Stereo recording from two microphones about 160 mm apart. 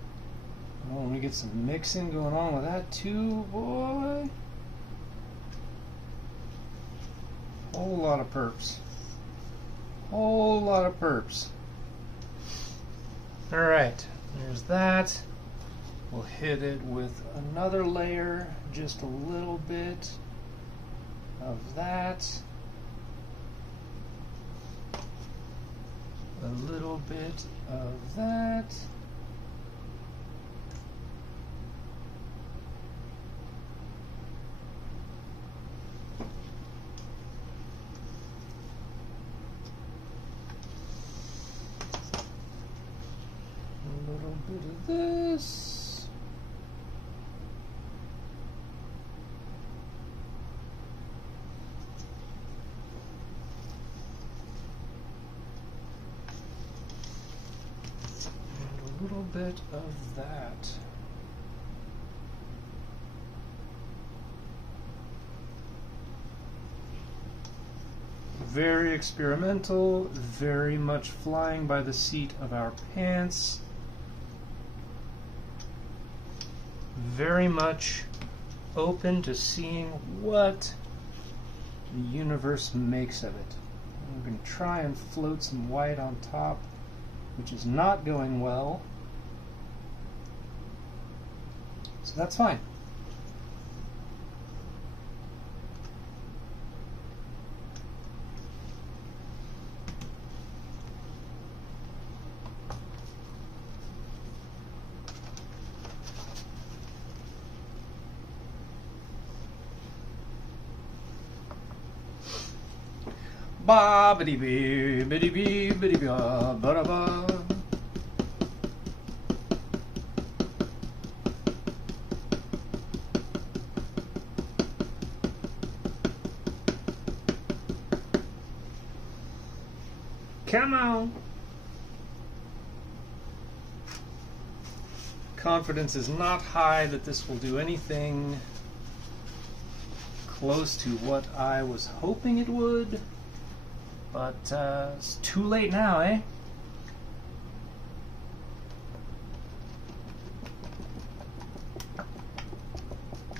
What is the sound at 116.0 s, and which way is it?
Music, 10° left (ahead or behind).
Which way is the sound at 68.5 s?
15° left (ahead or behind).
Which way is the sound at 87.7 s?
15° left (ahead or behind).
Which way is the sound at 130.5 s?
15° right (ahead or behind).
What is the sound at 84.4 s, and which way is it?
Speech, 15° left (ahead or behind).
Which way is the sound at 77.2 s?
Centre (ahead or behind).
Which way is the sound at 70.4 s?
15° left (ahead or behind).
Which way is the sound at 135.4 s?
5° left (ahead or behind).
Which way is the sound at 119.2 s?
5° left (ahead or behind).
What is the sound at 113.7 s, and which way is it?
Mantra, centre (ahead or behind).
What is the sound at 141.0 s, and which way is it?
Speech, 10° left (ahead or behind).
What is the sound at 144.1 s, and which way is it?
Speech, 10° right (ahead or behind).